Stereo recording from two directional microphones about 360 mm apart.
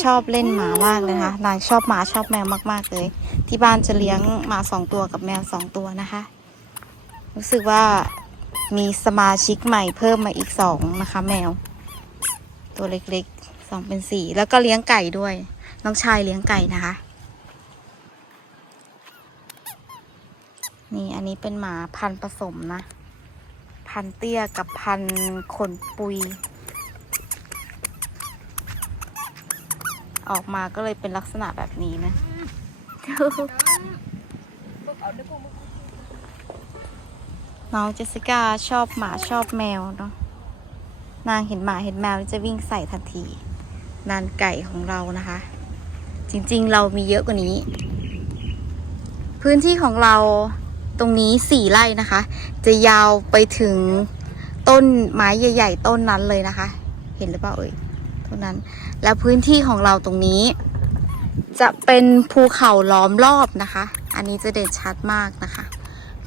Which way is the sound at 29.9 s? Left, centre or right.
Centre.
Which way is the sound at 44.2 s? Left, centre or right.
Centre.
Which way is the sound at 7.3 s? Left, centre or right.
Centre.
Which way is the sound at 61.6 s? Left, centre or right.
Centre.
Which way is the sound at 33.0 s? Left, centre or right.
Centre.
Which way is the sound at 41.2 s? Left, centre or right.
Centre.